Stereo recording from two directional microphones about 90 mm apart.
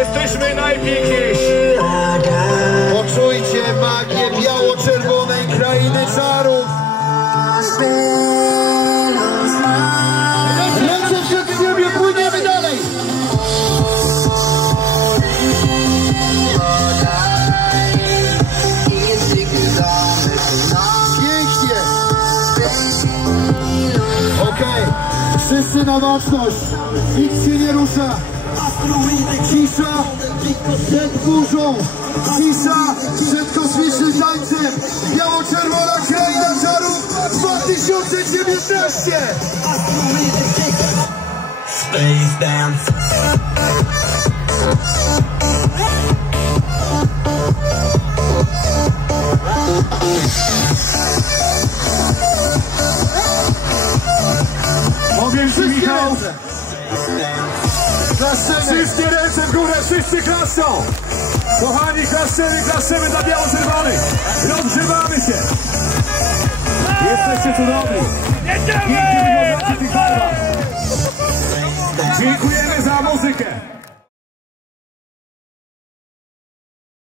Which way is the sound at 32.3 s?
25° left (ahead or behind).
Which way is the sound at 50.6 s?
25° left (ahead or behind).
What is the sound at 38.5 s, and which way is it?
Speech, 35° left (ahead or behind).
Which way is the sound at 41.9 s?
30° left (ahead or behind).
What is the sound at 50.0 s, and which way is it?
Music, centre (ahead or behind).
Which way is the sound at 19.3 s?
35° right (ahead or behind).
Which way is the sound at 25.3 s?
20° left (ahead or behind).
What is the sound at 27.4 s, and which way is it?
Music, 15° left (ahead or behind).